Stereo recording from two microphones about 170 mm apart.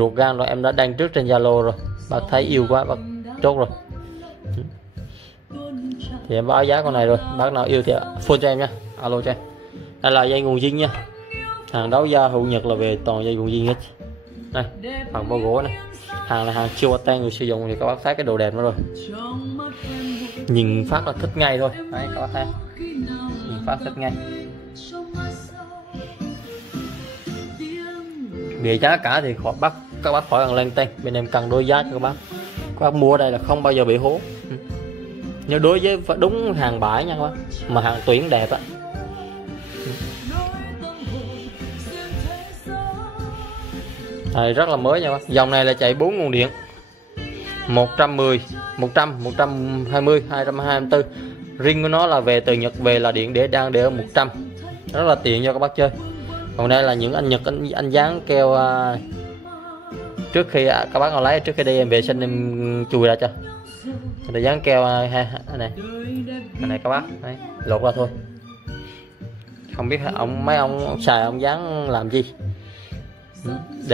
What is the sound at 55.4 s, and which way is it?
Speech, 25° right (ahead or behind).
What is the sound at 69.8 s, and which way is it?
Speech, 10° right (ahead or behind).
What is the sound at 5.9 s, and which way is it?
Speech, 35° right (ahead or behind).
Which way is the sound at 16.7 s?
45° right (ahead or behind).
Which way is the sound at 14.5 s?
25° right (ahead or behind).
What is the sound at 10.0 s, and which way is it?
Speech, 35° right (ahead or behind).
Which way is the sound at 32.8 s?
45° right (ahead or behind).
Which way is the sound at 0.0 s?
30° right (ahead or behind).